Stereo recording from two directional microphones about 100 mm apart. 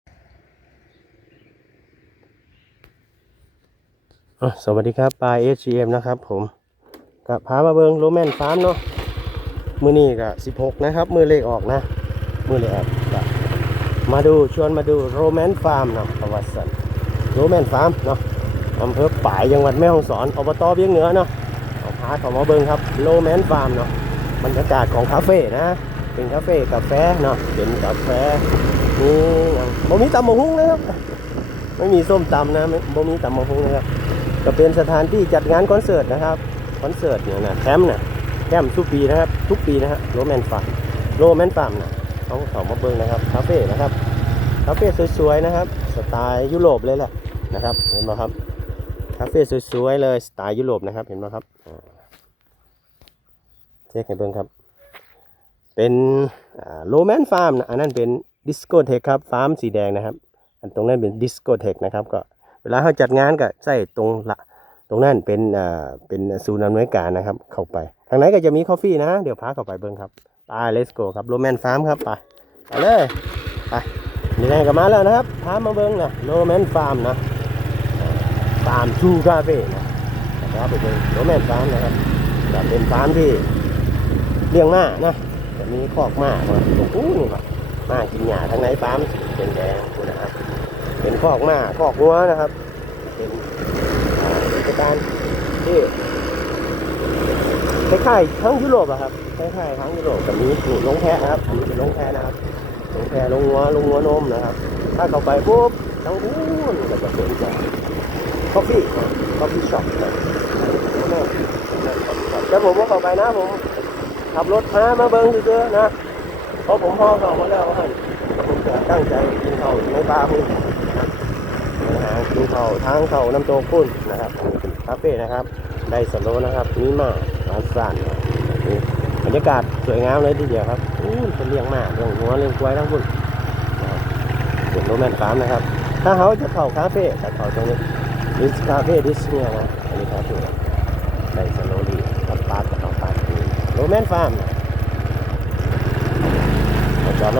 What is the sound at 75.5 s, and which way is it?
Speech, 20° left (ahead or behind).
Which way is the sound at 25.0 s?
30° left (ahead or behind).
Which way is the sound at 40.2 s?
25° left (ahead or behind).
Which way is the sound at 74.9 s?
30° left (ahead or behind).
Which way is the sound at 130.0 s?
Centre (ahead or behind).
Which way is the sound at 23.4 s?
20° left (ahead or behind).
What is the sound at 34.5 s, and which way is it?
Speech, 30° left (ahead or behind).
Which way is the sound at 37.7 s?
5° left (ahead or behind).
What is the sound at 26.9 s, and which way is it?
Speech, 20° left (ahead or behind).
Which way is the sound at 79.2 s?
15° left (ahead or behind).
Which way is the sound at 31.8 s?
45° left (ahead or behind).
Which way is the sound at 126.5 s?
10° right (ahead or behind).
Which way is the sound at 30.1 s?
35° left (ahead or behind).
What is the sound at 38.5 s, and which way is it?
Speech, 20° left (ahead or behind).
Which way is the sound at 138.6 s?
20° left (ahead or behind).